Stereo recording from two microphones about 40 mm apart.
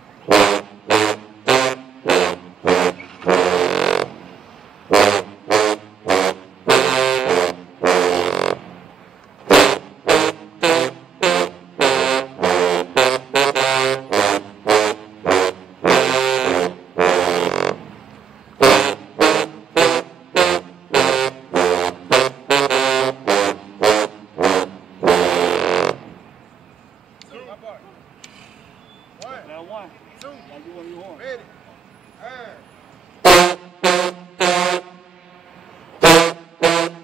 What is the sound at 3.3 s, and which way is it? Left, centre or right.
Vehicle, centre.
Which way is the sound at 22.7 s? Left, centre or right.
Centre.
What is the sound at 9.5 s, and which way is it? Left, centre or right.
Fart, centre.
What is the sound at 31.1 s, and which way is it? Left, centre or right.
Vehicle, centre.